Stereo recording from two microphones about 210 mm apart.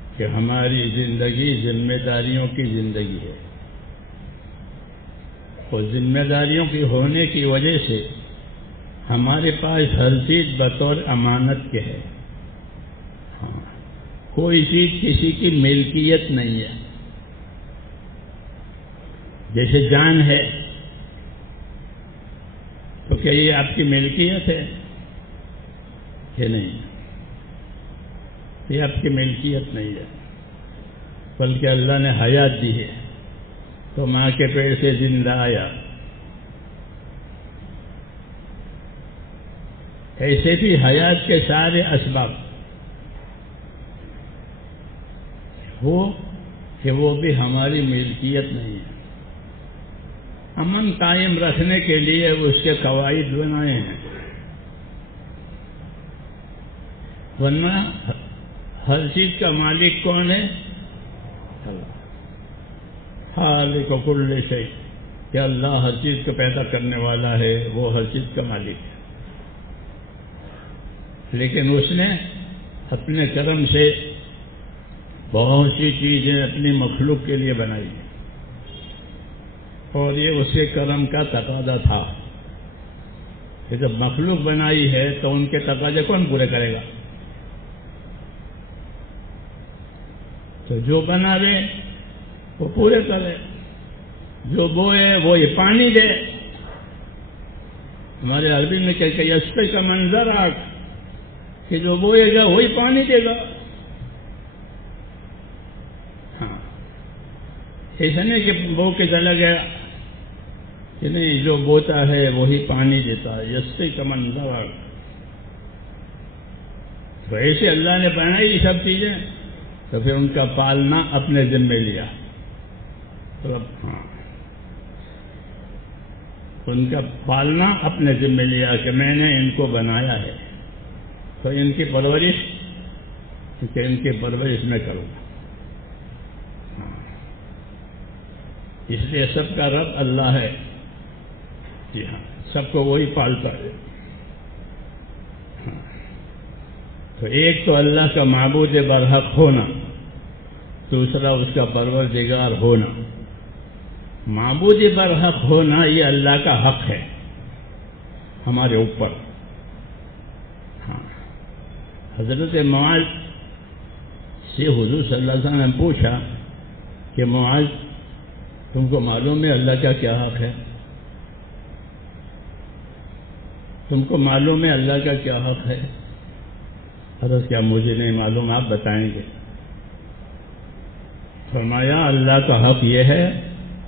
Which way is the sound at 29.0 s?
55° left (ahead or behind).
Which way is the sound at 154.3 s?
50° left (ahead or behind).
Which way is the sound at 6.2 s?
40° left (ahead or behind).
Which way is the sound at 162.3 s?
40° left (ahead or behind).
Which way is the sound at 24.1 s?
10° left (ahead or behind).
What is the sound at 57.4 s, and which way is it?
A man's voice, 50° left (ahead or behind).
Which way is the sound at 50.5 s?
45° left (ahead or behind).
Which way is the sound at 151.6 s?
40° left (ahead or behind).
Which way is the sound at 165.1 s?
40° left (ahead or behind).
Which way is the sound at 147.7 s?
40° left (ahead or behind).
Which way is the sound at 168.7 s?
50° left (ahead or behind).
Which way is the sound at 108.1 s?
45° left (ahead or behind).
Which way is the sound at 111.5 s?
50° left (ahead or behind).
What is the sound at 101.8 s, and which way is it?
A man's voice, 40° left (ahead or behind).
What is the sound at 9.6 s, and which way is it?
A man's voice, 50° left (ahead or behind).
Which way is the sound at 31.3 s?
40° left (ahead or behind).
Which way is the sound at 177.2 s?
45° left (ahead or behind).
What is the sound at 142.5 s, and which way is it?
A man's voice, 55° left (ahead or behind).